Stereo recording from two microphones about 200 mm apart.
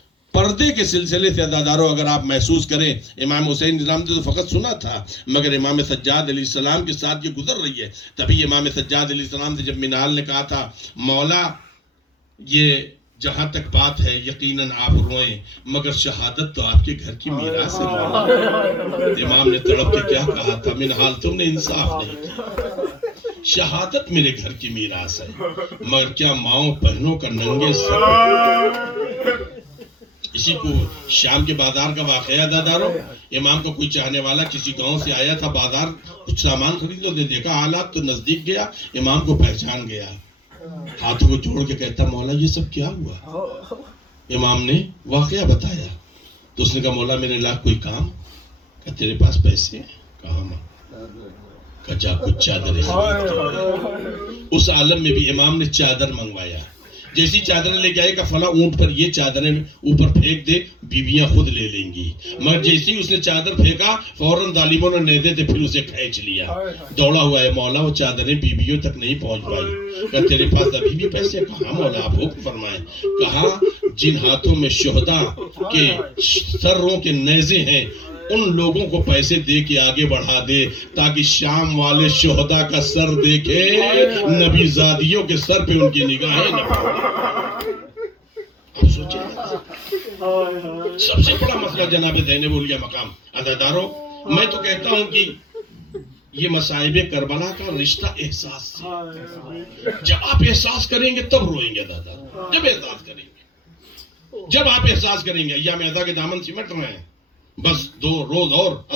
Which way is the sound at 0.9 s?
60° left (ahead or behind).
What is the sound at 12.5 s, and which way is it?
Music, 60° left (ahead or behind).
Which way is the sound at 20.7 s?
55° left (ahead or behind).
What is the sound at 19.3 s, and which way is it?
Music, 55° left (ahead or behind).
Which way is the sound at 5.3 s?
55° left (ahead or behind).